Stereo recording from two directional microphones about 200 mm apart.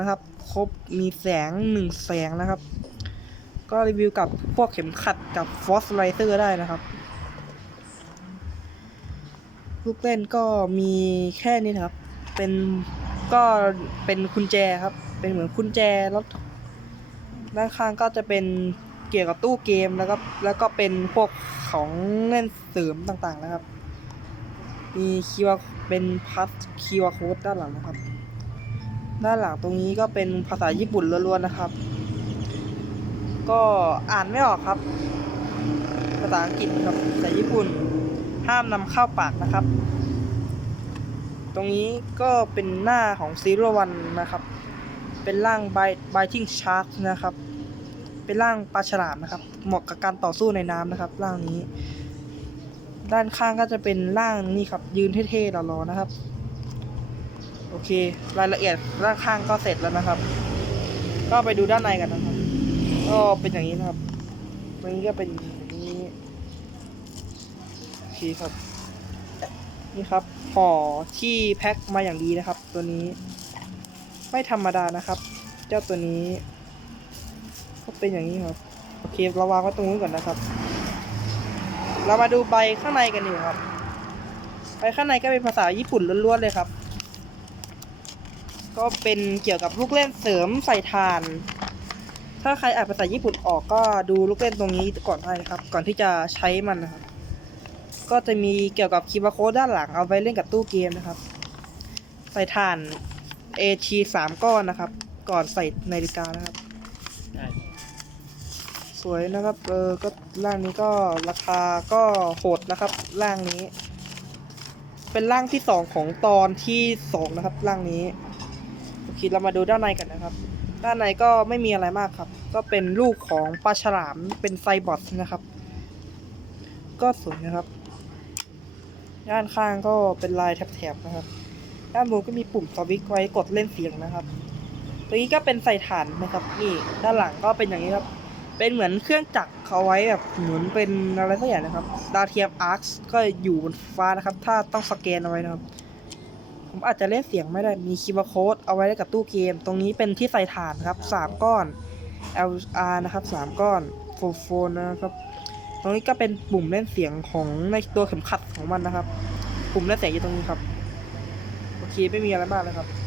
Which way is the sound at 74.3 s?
10° right (ahead or behind).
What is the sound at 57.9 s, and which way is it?
Speech, 10° right (ahead or behind).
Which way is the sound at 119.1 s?
5° right (ahead or behind).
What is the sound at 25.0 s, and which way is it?
Speech, 10° right (ahead or behind).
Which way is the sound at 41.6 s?
10° right (ahead or behind).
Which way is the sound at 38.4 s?
5° right (ahead or behind).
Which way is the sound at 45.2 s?
5° right (ahead or behind).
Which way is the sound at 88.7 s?
10° right (ahead or behind).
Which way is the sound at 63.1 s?
5° right (ahead or behind).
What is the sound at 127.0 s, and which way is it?
Speech, 10° right (ahead or behind).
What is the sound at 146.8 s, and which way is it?
Speech, 10° right (ahead or behind).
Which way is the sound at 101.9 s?
5° right (ahead or behind).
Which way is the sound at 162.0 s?
10° right (ahead or behind).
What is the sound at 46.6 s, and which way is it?
Speech, 5° right (ahead or behind).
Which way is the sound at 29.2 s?
5° right (ahead or behind).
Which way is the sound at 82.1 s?
5° right (ahead or behind).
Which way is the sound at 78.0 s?
10° right (ahead or behind).